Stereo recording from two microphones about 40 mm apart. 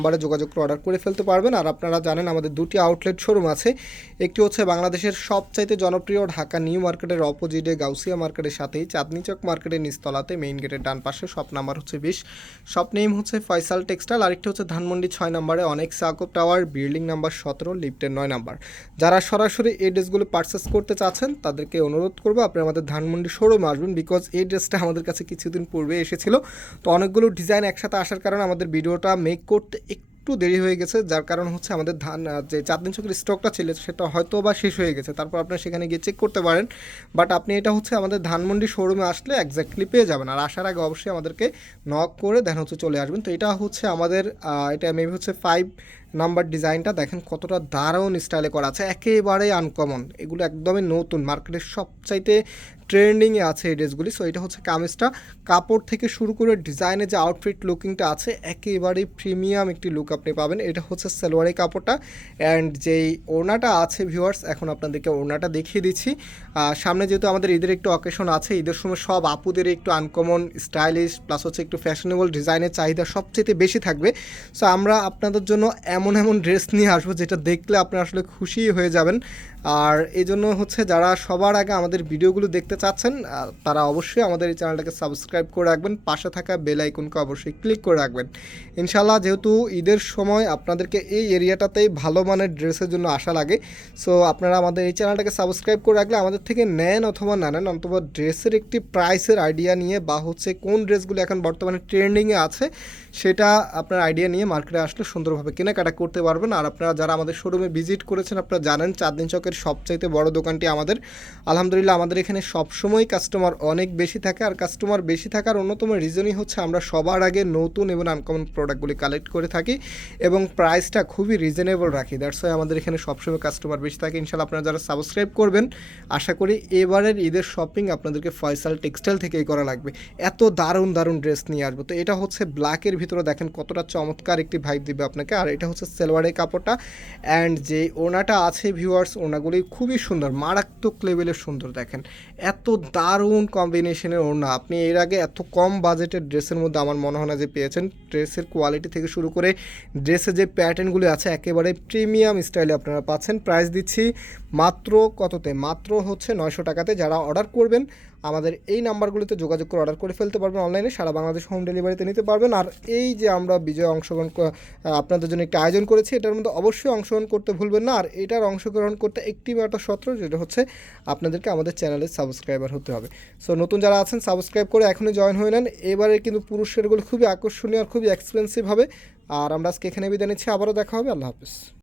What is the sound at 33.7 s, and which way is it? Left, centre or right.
Speech, right.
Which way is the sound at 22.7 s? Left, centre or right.
Right.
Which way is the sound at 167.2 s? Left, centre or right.
Centre.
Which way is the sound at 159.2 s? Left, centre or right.
Right.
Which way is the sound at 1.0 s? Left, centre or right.
Right.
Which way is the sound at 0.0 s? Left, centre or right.
Centre.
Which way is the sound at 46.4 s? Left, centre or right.
Right.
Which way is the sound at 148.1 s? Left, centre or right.
Right.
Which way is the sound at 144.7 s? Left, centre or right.
Centre.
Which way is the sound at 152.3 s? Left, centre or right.
Right.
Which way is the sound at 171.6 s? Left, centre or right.
Centre.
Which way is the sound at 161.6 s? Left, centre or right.
Right.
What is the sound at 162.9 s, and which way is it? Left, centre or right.
Speech, right.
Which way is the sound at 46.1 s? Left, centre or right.
Right.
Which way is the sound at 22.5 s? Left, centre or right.
Right.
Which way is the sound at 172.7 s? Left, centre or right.
Right.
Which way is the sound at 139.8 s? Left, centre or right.
Right.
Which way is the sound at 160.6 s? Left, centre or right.
Right.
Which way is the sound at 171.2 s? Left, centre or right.
Right.